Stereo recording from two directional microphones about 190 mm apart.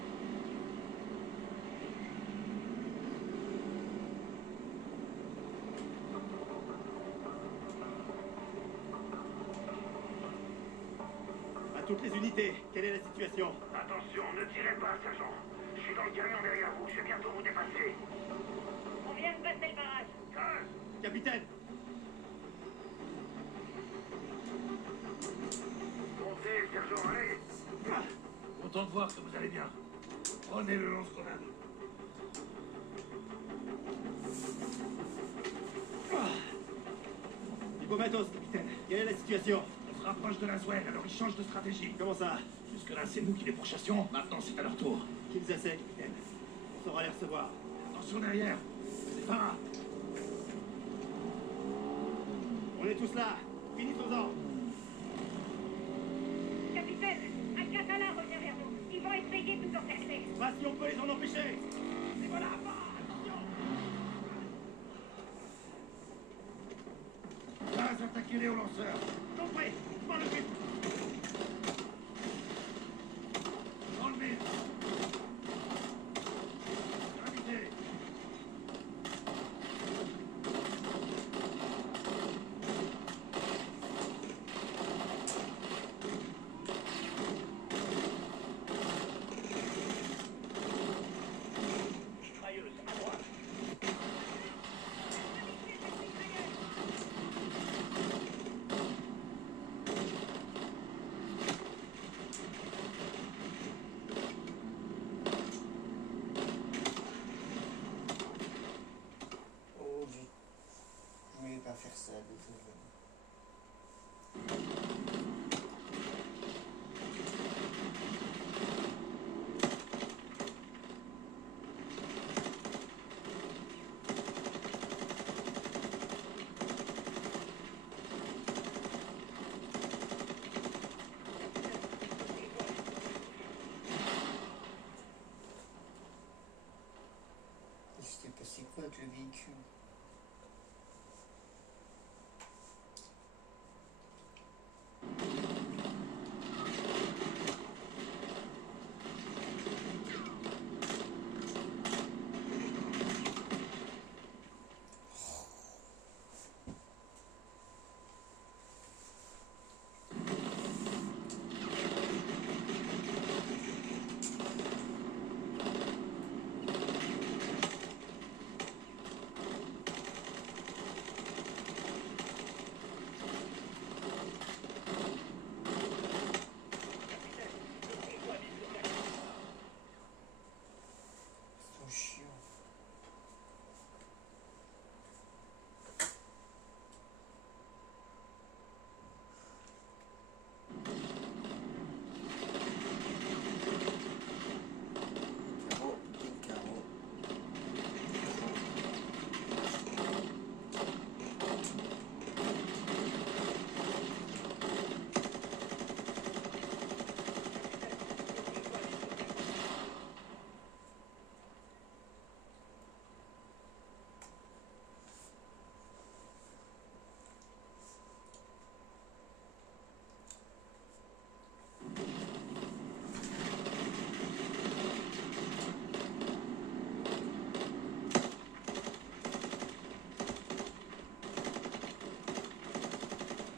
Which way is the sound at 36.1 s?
25° right (ahead or behind).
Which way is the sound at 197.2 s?
25° right (ahead or behind).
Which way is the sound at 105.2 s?
25° right (ahead or behind).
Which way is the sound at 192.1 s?
25° right (ahead or behind).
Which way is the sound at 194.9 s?
25° right (ahead or behind).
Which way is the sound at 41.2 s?
35° right (ahead or behind).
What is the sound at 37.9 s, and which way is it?
Speech, 25° right (ahead or behind).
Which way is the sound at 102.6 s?
25° right (ahead or behind).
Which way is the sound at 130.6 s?
25° right (ahead or behind).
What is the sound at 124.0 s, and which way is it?
Machine gun, 25° right (ahead or behind).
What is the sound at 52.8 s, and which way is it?
Speech, 25° right (ahead or behind).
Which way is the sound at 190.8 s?
25° right (ahead or behind).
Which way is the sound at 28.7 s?
25° right (ahead or behind).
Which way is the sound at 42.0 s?
25° right (ahead or behind).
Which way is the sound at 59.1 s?
25° right (ahead or behind).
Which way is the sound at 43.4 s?
25° right (ahead or behind).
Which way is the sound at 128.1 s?
25° right (ahead or behind).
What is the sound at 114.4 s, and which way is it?
Jackhammer, 25° right (ahead or behind).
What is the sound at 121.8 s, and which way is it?
Wood, 25° right (ahead or behind).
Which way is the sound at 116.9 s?
25° right (ahead or behind).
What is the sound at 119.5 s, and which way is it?
Wood, 25° right (ahead or behind).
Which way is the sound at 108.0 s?
25° right (ahead or behind).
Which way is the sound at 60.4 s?
25° right (ahead or behind).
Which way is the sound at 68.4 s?
25° right (ahead or behind).